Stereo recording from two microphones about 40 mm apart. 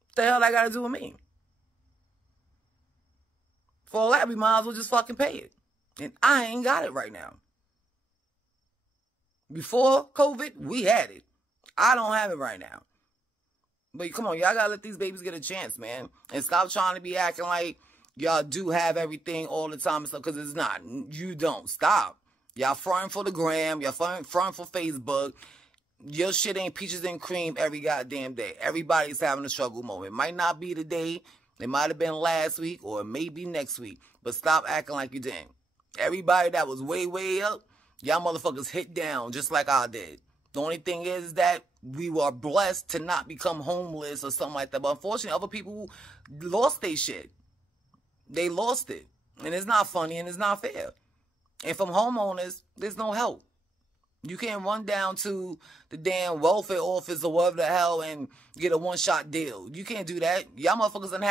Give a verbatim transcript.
What the hell that got to do with me? For all that, we might as well just fucking pay it. And I ain't got it right now. Before COVID, we had it. I don't have it right now. But come on, y'all gotta let these babies get a chance, man. And stop trying to be acting like y'all do have everything all the time and stuff, because it's not. You don't. Stop. Y'all fronting for the gram. Y'all fronting for Facebook. Your shit ain't peaches and cream every goddamn day. Everybody's having a struggle moment. It might not be today. It might have been last week or maybe next week. But stop acting like you didn't. Everybody that was way, way up, y'all motherfuckers hit down just like I did. The only thing is that we were blessed to not become homeless or something like that. But unfortunately, other people lost their shit. They lost it. And it's not funny and it's not fair. And from homeowners, there's no help. You can't run down to the damn welfare office or whatever the hell and get a one-shot deal. You can't do that. Y'all motherfuckers done had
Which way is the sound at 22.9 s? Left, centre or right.
Left.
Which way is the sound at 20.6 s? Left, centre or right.
Centre.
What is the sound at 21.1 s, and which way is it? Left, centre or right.
Speech, left.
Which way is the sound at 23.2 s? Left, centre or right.
Centre.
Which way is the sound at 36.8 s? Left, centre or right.
Centre.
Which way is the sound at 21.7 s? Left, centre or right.
Centre.